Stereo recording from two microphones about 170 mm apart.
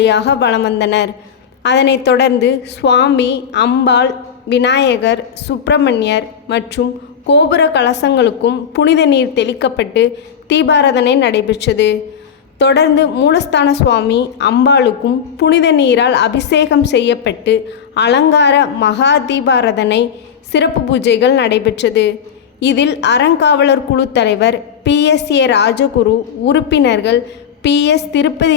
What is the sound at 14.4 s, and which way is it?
A woman's voice, 90° left.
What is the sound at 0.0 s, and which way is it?
A woman's voice, 90° left.